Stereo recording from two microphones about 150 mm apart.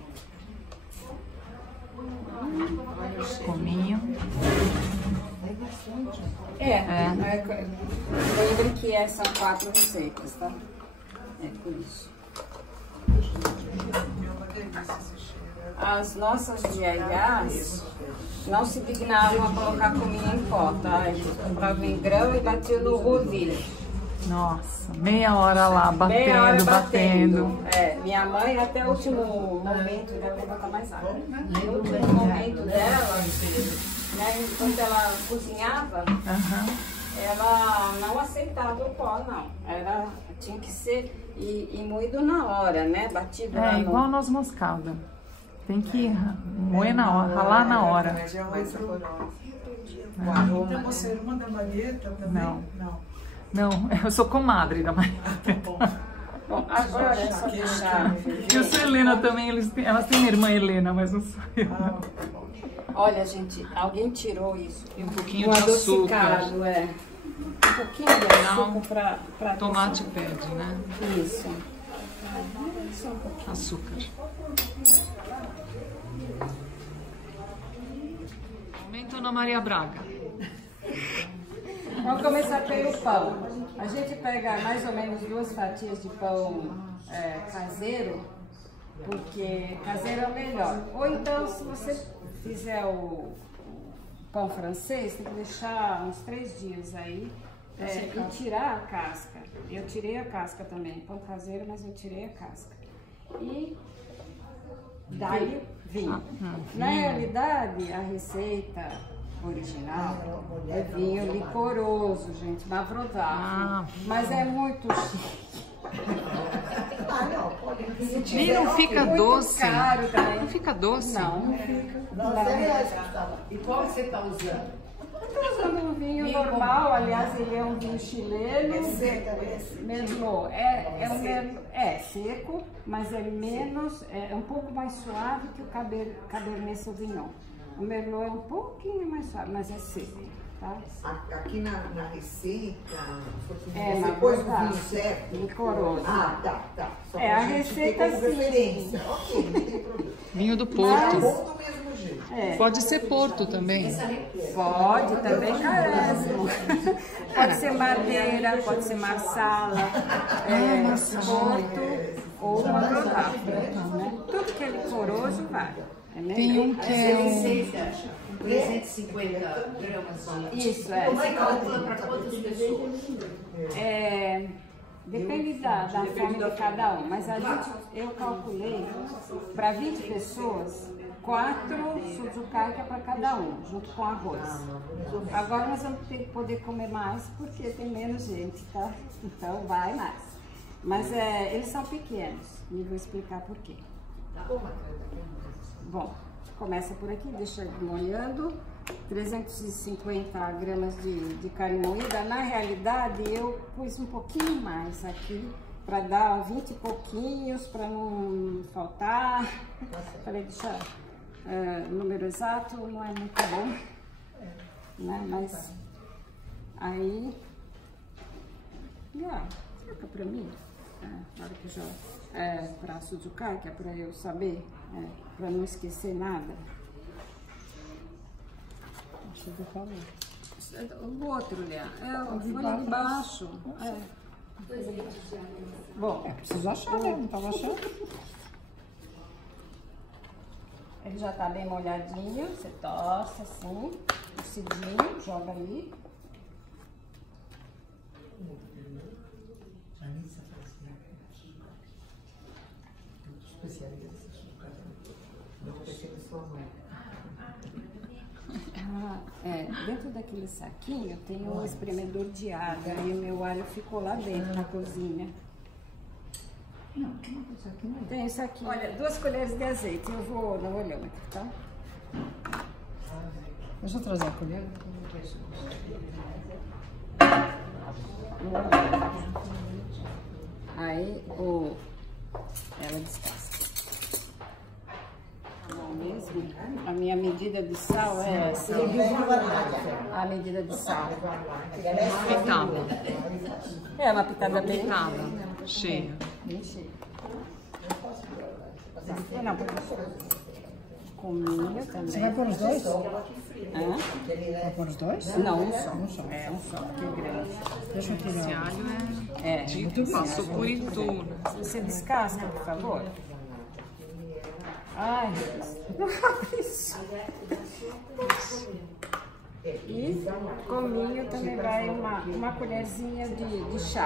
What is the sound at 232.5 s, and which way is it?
A woman's voice, 35° left (ahead or behind).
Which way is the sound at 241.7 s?
15° left (ahead or behind).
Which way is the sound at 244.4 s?
25° left (ahead or behind).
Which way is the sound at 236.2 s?
55° left (ahead or behind).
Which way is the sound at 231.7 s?
25° left (ahead or behind).